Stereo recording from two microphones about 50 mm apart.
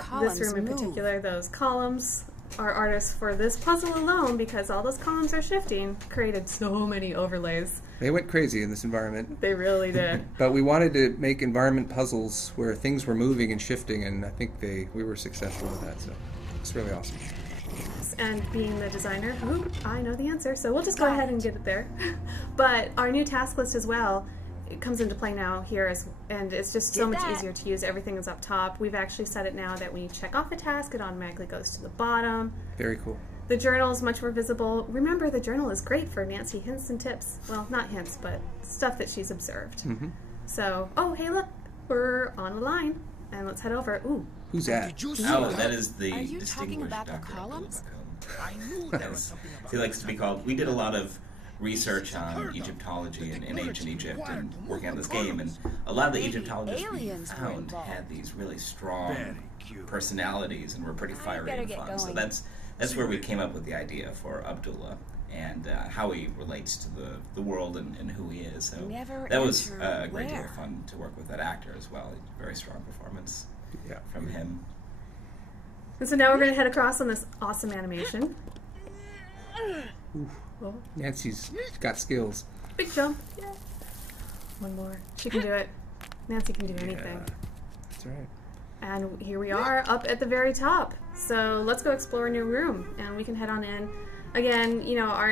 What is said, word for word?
columns this room in move. particular, those columns are artists for this puzzle alone, because all those columns are shifting, created so many overlays. They went crazy in this environment. They really did. But we wanted to make environment puzzles where things were moving and shifting, and I think they we were successful with that, so it's really awesome. And being the designer, ooh, I know the answer, so we'll just go ahead and get it there. But our new task list as well, it comes into play now here, as, and it's just so much easier to use. Everything is up top. We've actually set it now that when you check off a task, it automatically goes to the bottom. Very cool. The journal is much more visible. Remember, the journal is great for Nancy hints and tips. Well, not hints, but stuff that she's observed. Mm-hmm. So, oh, hey, look, we're on the line, and let's head over. Ooh. Who's that? Oh, that is the Are you talking about the columns? I knew there was something about He likes to be called. We did a lot of research on Egyptology in, in ancient Egypt and working on this game, and a lot of the Egyptologists we found had these really strong personalities and were pretty fiery and fun. So that's that's where we came up with the idea for Abdullah and uh, how he relates to the, the world and, and who he is. So that was uh, a great deal of fun to work with that actor as well. Very strong performance yeah. from him. And so now we're going to head across on this awesome animation. Ooh. Oh. Nancy's got skills. Big jump. Yeah. One more. She can do it. Nancy can do anything. Yeah, that's right. And here we are up at the very top. So let's go explore a new room, and we can head on in. Again, you know, our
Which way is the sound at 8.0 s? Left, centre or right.
Centre.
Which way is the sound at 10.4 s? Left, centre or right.
Centre.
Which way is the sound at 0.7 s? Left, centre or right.
Left.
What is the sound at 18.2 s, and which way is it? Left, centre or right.
A woman's voice, left.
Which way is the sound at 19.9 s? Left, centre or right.
Left.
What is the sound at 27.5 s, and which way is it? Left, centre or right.
A woman's voice, left.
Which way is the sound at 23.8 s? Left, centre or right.
Left.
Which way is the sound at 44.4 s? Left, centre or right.
Centre.